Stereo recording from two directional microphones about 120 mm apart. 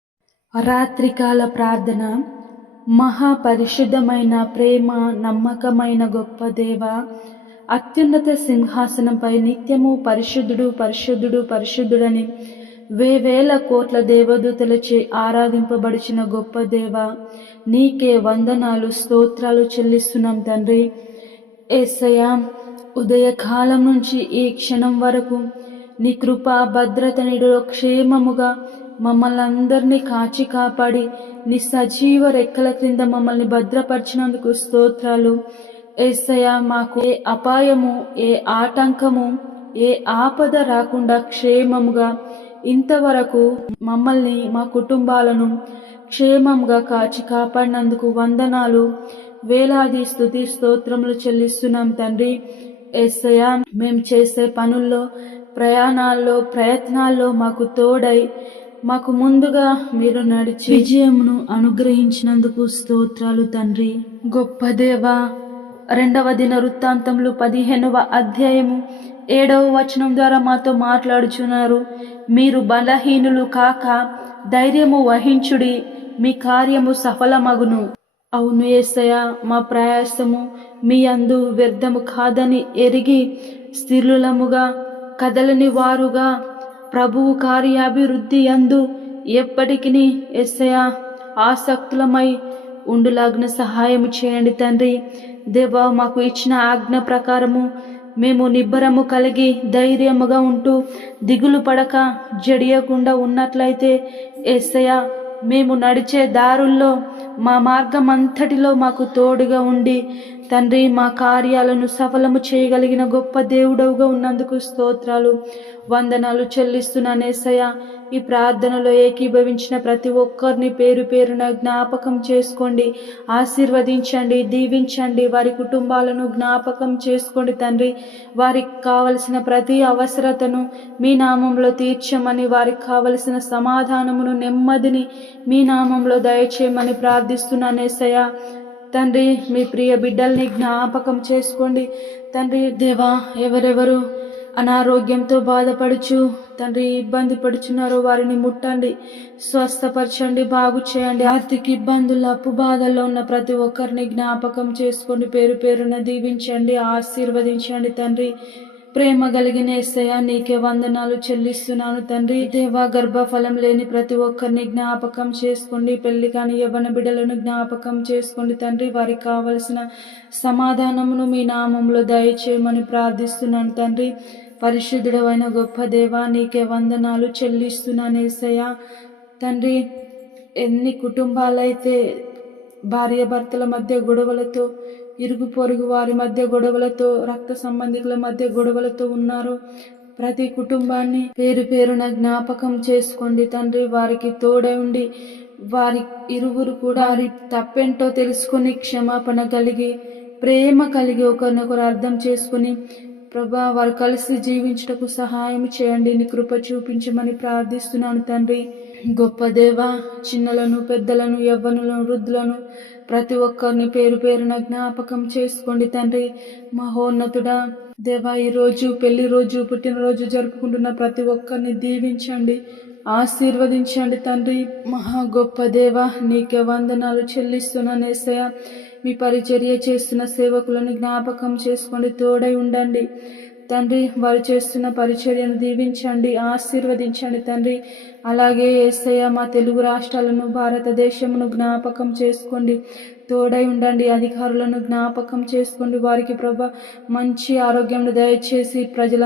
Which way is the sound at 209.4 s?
35° left (ahead or behind).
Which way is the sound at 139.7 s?
5° left (ahead or behind).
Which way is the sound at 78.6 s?
10° right (ahead or behind).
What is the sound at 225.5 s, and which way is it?
Mantra, 30° left (ahead or behind).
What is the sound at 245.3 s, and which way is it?
Speech, 25° left (ahead or behind).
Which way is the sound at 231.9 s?
25° left (ahead or behind).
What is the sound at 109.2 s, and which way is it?
Speech, centre (ahead or behind).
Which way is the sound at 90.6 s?
5° right (ahead or behind).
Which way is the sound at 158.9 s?
45° left (ahead or behind).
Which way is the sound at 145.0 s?
30° left (ahead or behind).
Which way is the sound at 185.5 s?
30° left (ahead or behind).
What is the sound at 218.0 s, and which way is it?
Speech, 25° left (ahead or behind).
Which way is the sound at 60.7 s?
30° left (ahead or behind).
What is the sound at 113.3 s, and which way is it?
A woman's voice, 10° left (ahead or behind).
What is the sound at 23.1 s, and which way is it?
Music, 25° left (ahead or behind).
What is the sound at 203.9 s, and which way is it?
Speech, 25° left (ahead or behind).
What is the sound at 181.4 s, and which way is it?
Speech, 35° left (ahead or behind).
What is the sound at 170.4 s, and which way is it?
Speech, 45° left (ahead or behind).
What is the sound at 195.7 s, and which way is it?
A woman's voice, 30° left (ahead or behind).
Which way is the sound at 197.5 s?
30° left (ahead or behind).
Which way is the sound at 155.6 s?
45° left (ahead or behind).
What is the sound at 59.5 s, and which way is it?
Speech, 20° left (ahead or behind).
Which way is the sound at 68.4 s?
10° left (ahead or behind).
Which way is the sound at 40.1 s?
25° left (ahead or behind).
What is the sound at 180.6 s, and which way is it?
Speech, 35° left (ahead or behind).